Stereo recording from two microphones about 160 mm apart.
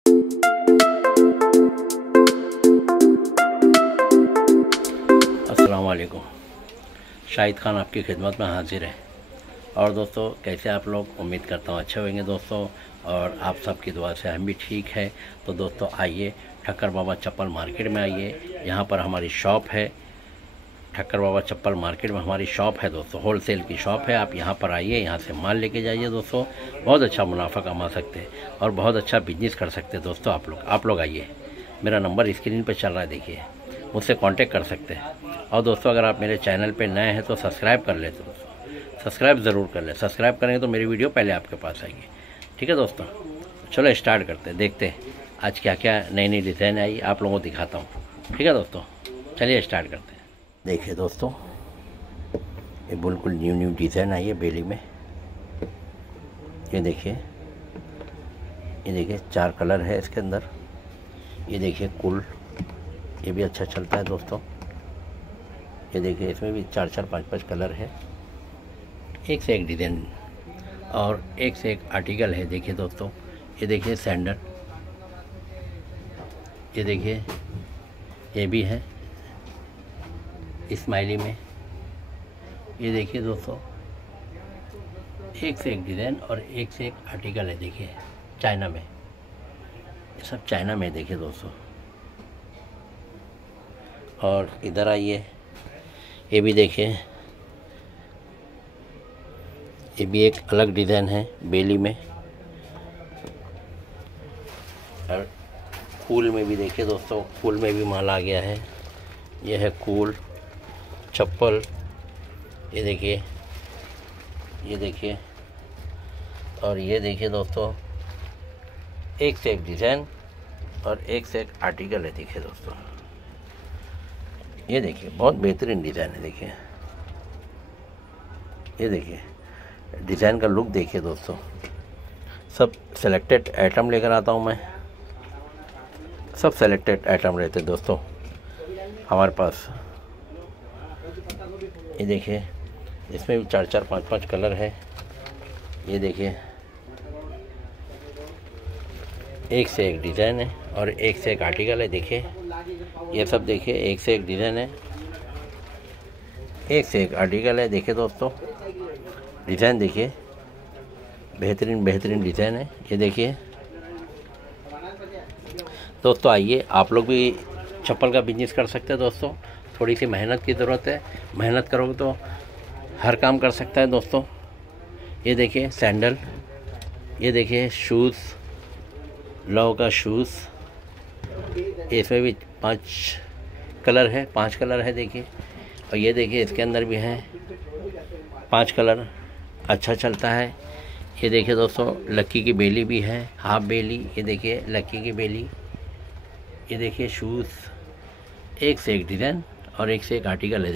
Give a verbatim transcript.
अस्सलाम वालेकुम, शाहिद खान आपकी खिदमत में हाजिर है। और दोस्तों कैसे आप लोग, उम्मीद करता हूँ अच्छे होंगे दोस्तों, और आप सबकी दुआ से हम भी ठीक है। तो दोस्तों आइए ठक्कर बाबा चप्पल मार्केट में आइए, यहाँ पर हमारी शॉप है। ठक्कर बाबा चप्पल मार्केट में हमारी शॉप है दोस्तों, होलसेल की शॉप है। आप यहाँ पर आइए, यहाँ से माल लेके जाइए दोस्तों, बहुत अच्छा मुनाफा कमा सकते हैं और बहुत अच्छा बिजनेस कर सकते हैं दोस्तों। आप लोग आप लोग आइए, मेरा नंबर स्क्रीन पर चल रहा है, देखिए, मुझसे कांटेक्ट कर सकते हैं। और दोस्तों अगर आप मेरे चैनल पे नए हैं तो सब्सक्राइब कर लेते दोस्तों, सब्सक्राइब ज़रूर कर लें। सब्सक्राइब करेंगे तो मेरी वीडियो पहले आपके पास आएगी, ठीक है दोस्तों। चलो स्टार्ट करते हैं, देखते हैं आज क्या क्या नई नई डिज़ाइन आई, आप लोगों को दिखाता हूँ, ठीक है दोस्तों। चलिए स्टार्ट करते हैं। देखिए दोस्तों, ये बिल्कुल न्यू न्यू डिज़ाइन आई है बेली में। ये देखिए, ये देखिए चार कलर है इसके अंदर। ये देखिए कुल, ये भी अच्छा चलता है दोस्तों। ये देखिए इसमें भी चार चार पाँच पाँच कलर है, एक से एक डिज़ाइन और एक से एक आर्टिकल है। देखिए दोस्तों, ये देखिए सैंडल, ये देखिए ये भी है स्माइली में। ये देखिए दोस्तों, एक से एक डिज़ाइन और एक से एक आर्टिकल है। देखिए चाइना में, ये सब चाइना में। देखिए दोस्तों, और इधर आइए, ये भी देखिए, ये भी एक अलग डिज़ाइन है बेली में। और कूल में भी देखिए दोस्तों, कूल में भी माल आ गया है। ये है कूल चप्पल, ये देखिए, ये देखिए, और ये देखिए दोस्तों, एक से एक डिज़ाइन और एक से एक आर्टिकल है। देखिए दोस्तों, ये देखिए बहुत बेहतरीन डिज़ाइन है। देखिए, ये देखिए डिज़ाइन का लुक देखिए दोस्तों। सब सेलेक्टेड आइटम लेकर आता हूँ मैं, सब सेलेक्टेड आइटम रहते हैं दोस्तों हमारे पास। ये देखिए इसमें भी चार चार पाँच पाँच कलर है। ये देखिए एक से एक डिज़ाइन है और एक से एक आर्टिकल है। देखिए ये सब देखिए, एक से एक डिज़ाइन है, एक से एक आर्टिकल है। देखिए दोस्तों डिज़ाइन देखिए, बेहतरीन बेहतरीन डिज़ाइन है। ये देखिए दोस्तों, आइए आप लोग भी चप्पल का बिजनेस कर सकते हैं दोस्तों। थोड़ी सी मेहनत की ज़रूरत है, मेहनत करोगे तो हर काम कर सकता है दोस्तों। ये देखिए सैंडल, ये देखिए शूज़, लॉ का शूज़, इसमें भी पांच कलर है, पांच कलर है देखिए। और ये देखिए इसके अंदर भी है पांच कलर, अच्छा चलता है। ये देखिए दोस्तों, लक्की की बेली भी है, हाफ बेली। ये देखिए लक्की की बेली। ये देखिए शूज़, एक से एक डिज़ाइन और एक से एक आर्टिकल है।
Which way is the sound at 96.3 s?
10° left (ahead or behind).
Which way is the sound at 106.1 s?
5° right (ahead or behind).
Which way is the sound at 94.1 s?
Centre (ahead or behind).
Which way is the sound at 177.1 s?
20° left (ahead or behind).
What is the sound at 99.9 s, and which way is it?
Speech, 20° left (ahead or behind).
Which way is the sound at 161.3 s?
20° left (ahead or behind).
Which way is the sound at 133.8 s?
15° left (ahead or behind).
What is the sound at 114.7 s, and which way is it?
Speech, 5° right (ahead or behind).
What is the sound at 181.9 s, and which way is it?
Speech, 15° left (ahead or behind).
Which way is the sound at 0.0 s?
Centre (ahead or behind).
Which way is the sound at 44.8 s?
5° left (ahead or behind).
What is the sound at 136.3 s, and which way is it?
Speech, 10° left (ahead or behind).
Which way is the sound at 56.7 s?
10° left (ahead or behind).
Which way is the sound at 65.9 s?
10° left (ahead or behind).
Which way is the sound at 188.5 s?
10° left (ahead or behind).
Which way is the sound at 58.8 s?
10° left (ahead or behind).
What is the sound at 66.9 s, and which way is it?
Speech, 10° left (ahead or behind).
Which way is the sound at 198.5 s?
10° left (ahead or behind).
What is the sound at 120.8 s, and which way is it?
Speech, 5° right (ahead or behind).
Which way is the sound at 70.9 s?
Centre (ahead or behind).